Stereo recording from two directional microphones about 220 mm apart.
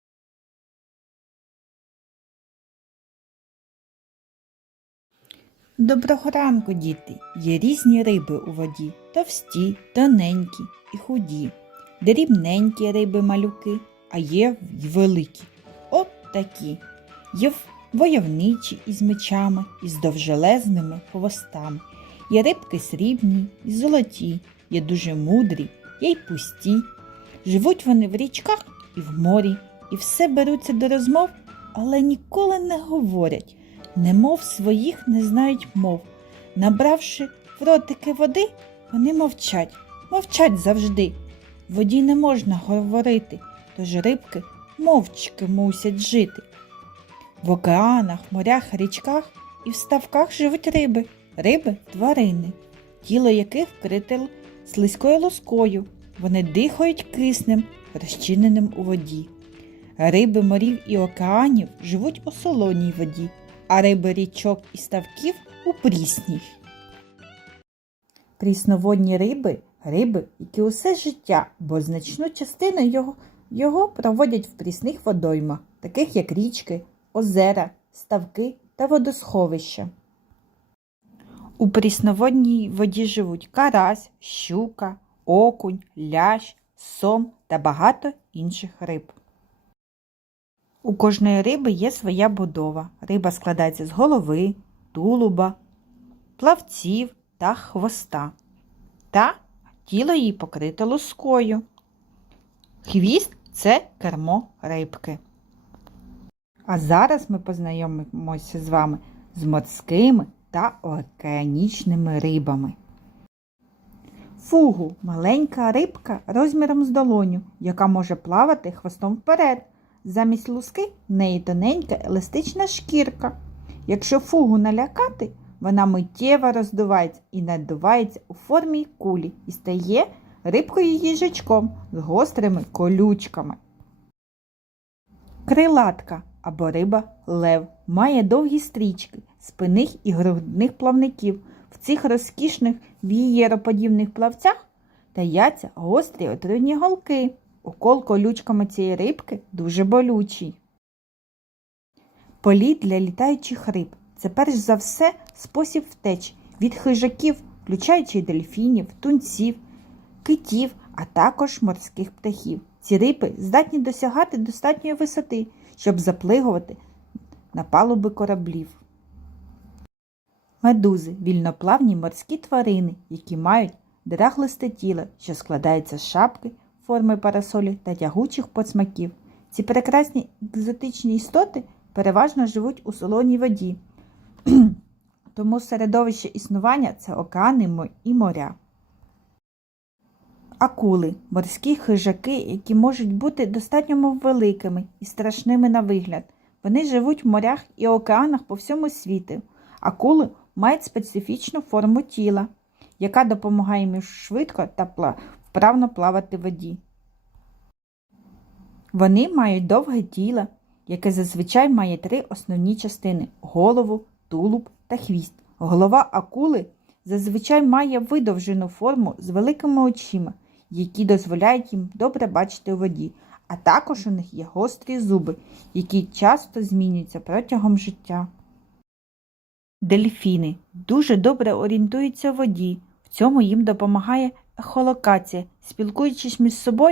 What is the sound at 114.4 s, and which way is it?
Speech, 10° right (ahead or behind).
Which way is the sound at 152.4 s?
15° right (ahead or behind).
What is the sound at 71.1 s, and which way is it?
A woman's voice, 10° right (ahead or behind).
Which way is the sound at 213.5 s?
15° right (ahead or behind).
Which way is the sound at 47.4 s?
35° right (ahead or behind).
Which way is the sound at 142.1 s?
15° right (ahead or behind).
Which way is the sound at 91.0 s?
10° right (ahead or behind).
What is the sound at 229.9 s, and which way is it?
Speech, 10° right (ahead or behind).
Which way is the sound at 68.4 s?
15° right (ahead or behind).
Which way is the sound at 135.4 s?
15° right (ahead or behind).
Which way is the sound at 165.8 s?
15° right (ahead or behind).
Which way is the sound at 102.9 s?
5° right (ahead or behind).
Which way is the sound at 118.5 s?
15° right (ahead or behind).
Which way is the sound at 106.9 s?
15° right (ahead or behind).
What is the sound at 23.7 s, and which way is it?
A woman's voice, 35° right (ahead or behind).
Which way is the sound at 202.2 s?
15° right (ahead or behind).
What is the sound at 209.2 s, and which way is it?
A woman's voice, 15° right (ahead or behind).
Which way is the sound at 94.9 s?
10° right (ahead or behind).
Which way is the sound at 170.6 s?
15° right (ahead or behind).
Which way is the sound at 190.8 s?
15° right (ahead or behind).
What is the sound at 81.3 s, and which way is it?
A woman's voice, 10° right (ahead or behind).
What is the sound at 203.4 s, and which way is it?
A woman's voice, 15° right (ahead or behind).